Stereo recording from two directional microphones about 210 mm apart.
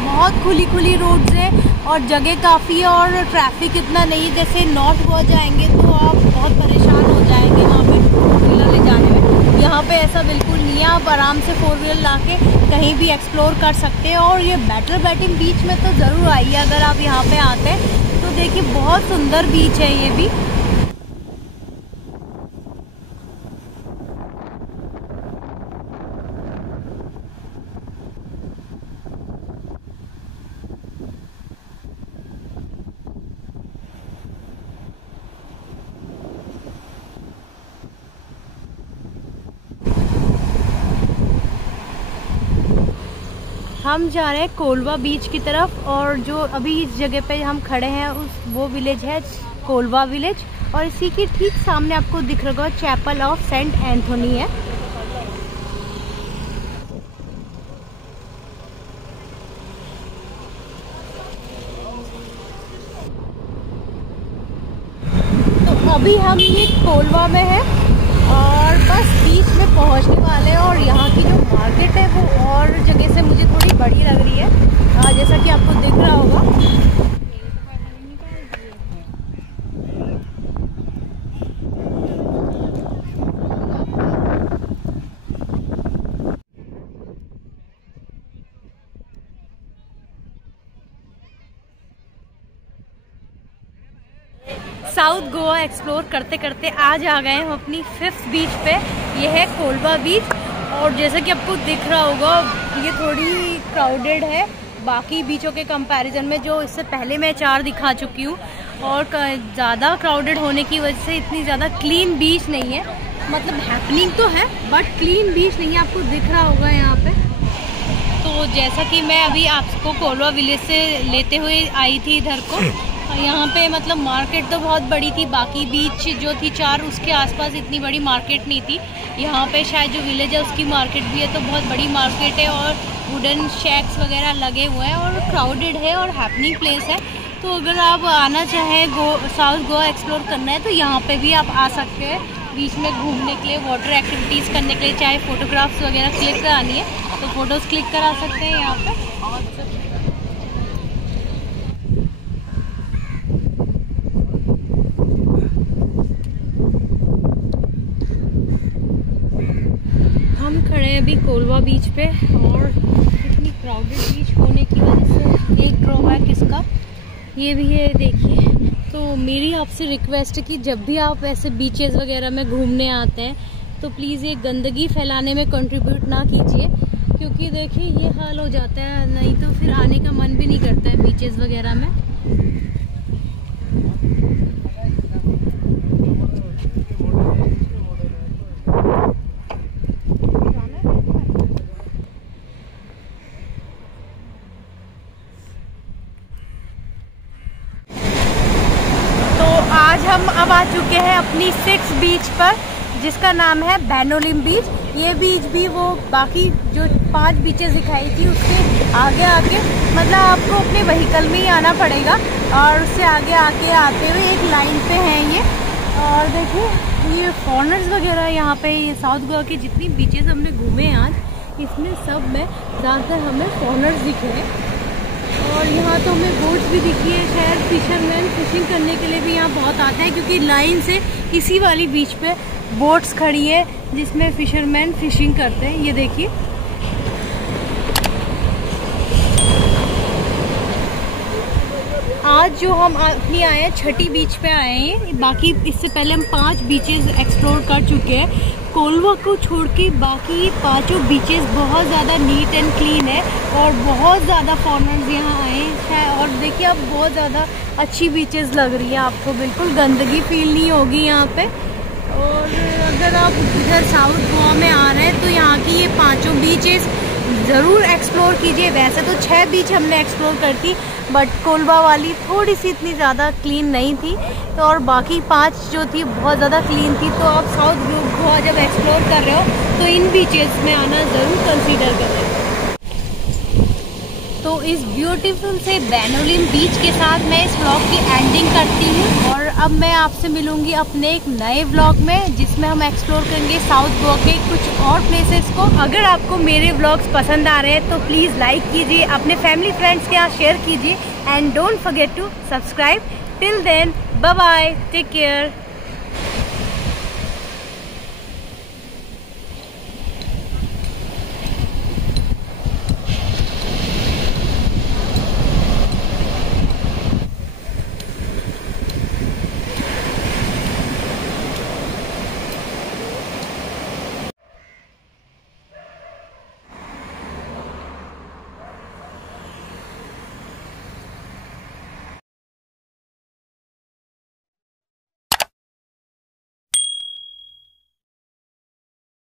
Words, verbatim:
बहुत खुली खुली रोड्स है और जगह काफ़ी है और ट्रैफिक इतना नहीं है। जैसे नॉर्थ गोवा जाएंगे तो आप बहुत परेशान हो जाएंगे वहाँ पे फोर व्हीलर ले जाने में। यहाँ पे ऐसा बिल्कुल नहीं है, आप आराम से फोर व्हीलर ला के कहीं भी एक्सप्लोर कर सकते हैं। और ये बैटल बैटिंग बीच में तो ज़रूर आइए अगर आप यहाँ पे आते हैं। तो देखिए बहुत सुंदर बीच है ये भी। हम जा रहे हैं कोलवा बीच की तरफ और जो अभी इस जगह पे हम खड़े हैं उस वो विलेज है कोलवा विलेज और इसी के ठीक सामने आपको दिख रहा होगा चैपल ऑफ सेंट एंथोनी है। तो अभी हम ये कोलवा में है और बस बीच में पहुंचने वाले हैं और यहाँ की जो मार्केट है वो और जगह से मुझे थोड़ी बड़ी लग रही है, जैसा कि आपको दिख रहा होगा। साउथ गोवा एक्सप्लोर करते करते आज आ गए हम अपनी फिफ्थ बीच पे। ये है कोलवा बीच और जैसा कि आपको दिख रहा होगा ये थोड़ी क्राउडेड है बाकी बीचों के कंपैरिजन में, जो इससे पहले मैं चार दिखा चुकी हूँ। और ज़्यादा क्राउडेड होने की वजह से इतनी ज़्यादा क्लीन बीच नहीं है, मतलब हैपनिंग तो है बट क्लीन बीच नहीं है, आपको दिख रहा होगा यहाँ पे। तो जैसा कि मैं अभी आपको कोलवा विलेज से लेते हुए आई थी इधर को, यहाँ पे मतलब मार्केट तो बहुत बड़ी थी, बाकी बीच जो थी चार उसके आसपास इतनी बड़ी मार्केट नहीं थी। यहाँ पे शायद जो विलेज है उसकी मार्केट भी है, तो बहुत बड़ी मार्केट है और वुडन शैक्स वगैरह लगे हुए हैं और क्राउडेड है और हैपनिंग प्लेस है। तो अगर आप आना चाहें गो साउथ गोवा एक्सप्लोर करना है तो यहाँ पे भी आप आ सकते हैं बीच में घूमने के लिए, वाटर एक्टिविटीज़ करने के लिए, चाहे फ़ोटोग्राफ्स वगैरह क्लिक करानी है तो फ़ोटोज़ क्लिक करा सकते हैं यहाँ पर। अभी कोलवा बीच पे और इतनी क्राउडेड बीच होने की वजह से एक ड्रॉबैक इसका ये भी है देखिए। तो मेरी आपसे रिक्वेस्ट है कि जब भी आप ऐसे बीचेस वगैरह में घूमने आते हैं तो प्लीज़ ये गंदगी फैलाने में कंट्रीब्यूट ना कीजिए, क्योंकि देखिए ये हाल हो जाता है, नहीं तो फिर आने का मन भी नहीं करता है बीचेस वगैरह में। हम अब आ चुके हैं अपनी सिक्स बीच पर, जिसका नाम है बैनोलिम बीच। ये बीच भी वो बाकी जो पांच बीचेस दिखाई थी उससे आगे आके, मतलब आपको अपने व्हीकल में ही आना पड़ेगा और उससे आगे आके आते हुए एक लाइन पे हैं ये। और देखिए ये फॉरेनर्स वगैरह यहाँ पे, ये साउथ गोवा की जितनी बीचेस हमने घूमे आज, इसमें सब में ज़्यादातर हमें फॉरेनर्स दिखे हैं। और यहाँ तो हमें बोट्स भी दिखी है, शायद फिशरमैन फिशिंग करने के लिए भी यहाँ बहुत आते हैं, क्योंकि लाइन से इसी वाली बीच पे बोट्स खड़ी है जिसमें फिशरमैन फिशिंग करते हैं। ये देखिए आज जो हम अपनी आए हैं छठी बीच पे आए हैं, बाकी इससे पहले हम पांच बीचेस एक्सप्लोर कर चुके हैं। कोलवा को छोड़ के बाकी पांचों बीचेस बहुत ज़्यादा नीट एंड क्लीन है और बहुत ज़्यादा फॉरेनर्स यहाँ आए हैं। और देखिए अब बहुत ज़्यादा अच्छी बीचेस लग रही है, आपको बिल्कुल गंदगी फील नहीं होगी यहाँ पे। और अगर आप इधर साउथ गोवा में आ रहे हैं तो यहाँ की ये पांचों बीचेस ज़रूर एक्सप्लोर कीजिए। वैसे तो छः बीच हमने एक्सप्लोर कर थी, बट कोलवा वाली थोड़ी सी इतनी ज़्यादा क्लीन नहीं थी, तो और बाकी पांच जो थी बहुत ज़्यादा क्लीन थी। तो आप साउथ गोवा जब एक्सप्लोर कर रहे हो तो इन बीचेस में आना ज़रूर कंसीडर करें। तो इस ब्यूटीफुल से बैनोलिम बीच के साथ मैं इस व्लॉग की एंडिंग करती हूँ और अब मैं आपसे मिलूँगी अपने एक नए व्लॉग में, जिसमें हम एक्सप्लोर करेंगे साउथ गोवा के कुछ और प्लेसेस को। अगर आपको मेरे व्लॉग्स पसंद आ रहे हैं तो प्लीज़ लाइक कीजिए, अपने फैमिली फ्रेंड्स के साथ शेयर कीजिए and don't forget to subscribe. Till then bye bye, take care.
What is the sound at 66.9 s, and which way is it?
Speech, 15° left (ahead or behind).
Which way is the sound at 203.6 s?
10° left (ahead or behind).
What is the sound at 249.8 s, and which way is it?
Speech, 40° left (ahead or behind).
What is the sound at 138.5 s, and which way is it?
Speech, 10° left (ahead or behind).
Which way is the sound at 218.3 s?
Centre (ahead or behind).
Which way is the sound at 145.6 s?
20° left (ahead or behind).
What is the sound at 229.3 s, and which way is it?
Speech, 50° right (ahead or behind).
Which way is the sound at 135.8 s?
10° right (ahead or behind).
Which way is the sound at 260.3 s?
40° right (ahead or behind).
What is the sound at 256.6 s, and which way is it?
Speech, 45° left (ahead or behind).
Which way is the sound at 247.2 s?
30° left (ahead or behind).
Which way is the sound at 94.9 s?
Centre (ahead or behind).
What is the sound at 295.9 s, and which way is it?
Speech, 5° left (ahead or behind).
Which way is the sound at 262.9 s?
50° right (ahead or behind).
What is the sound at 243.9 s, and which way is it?
Speech, 45° left (ahead or behind).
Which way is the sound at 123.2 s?
5° right (ahead or behind).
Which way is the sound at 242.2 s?
25° left (ahead or behind).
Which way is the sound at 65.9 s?
20° left (ahead or behind).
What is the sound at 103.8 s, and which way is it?
A woman's voice, 30° left (ahead or behind).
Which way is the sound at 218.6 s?
15° right (ahead or behind).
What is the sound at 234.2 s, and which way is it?
Speech, 40° left (ahead or behind).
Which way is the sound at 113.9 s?
50° right (ahead or behind).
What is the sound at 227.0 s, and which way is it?
Speech, 40° right (ahead or behind).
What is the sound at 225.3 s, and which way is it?
Speech, 55° right (ahead or behind).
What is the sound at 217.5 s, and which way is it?
Speech, 20° left (ahead or behind).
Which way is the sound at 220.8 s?
60° right (ahead or behind).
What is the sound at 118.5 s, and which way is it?
Speech, centre (ahead or behind).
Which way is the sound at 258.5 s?
10° left (ahead or behind).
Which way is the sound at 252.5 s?
35° left (ahead or behind).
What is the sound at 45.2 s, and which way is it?
Speech, 5° left (ahead or behind).